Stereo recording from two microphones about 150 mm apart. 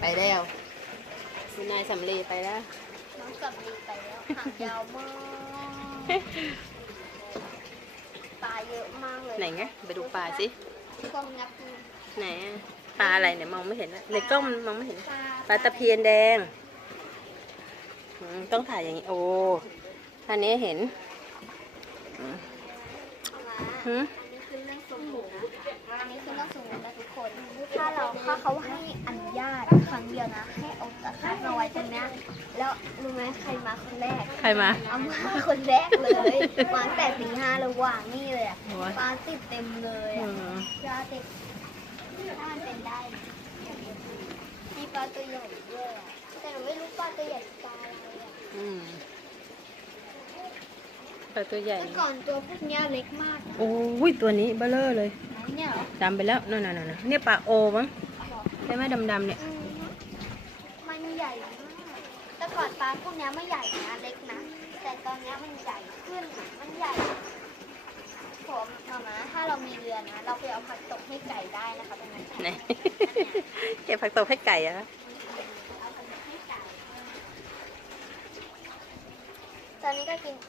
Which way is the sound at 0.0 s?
25° left (ahead or behind).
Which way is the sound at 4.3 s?
5° left (ahead or behind).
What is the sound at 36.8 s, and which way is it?
A child's voice, 10° left (ahead or behind).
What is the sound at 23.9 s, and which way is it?
Speech, 20° right (ahead or behind).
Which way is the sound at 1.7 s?
35° left (ahead or behind).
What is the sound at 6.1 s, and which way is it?
Speech, centre (ahead or behind).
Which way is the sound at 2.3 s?
20° left (ahead or behind).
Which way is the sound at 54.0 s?
10° right (ahead or behind).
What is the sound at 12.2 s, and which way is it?
A woman's voice, 5° right (ahead or behind).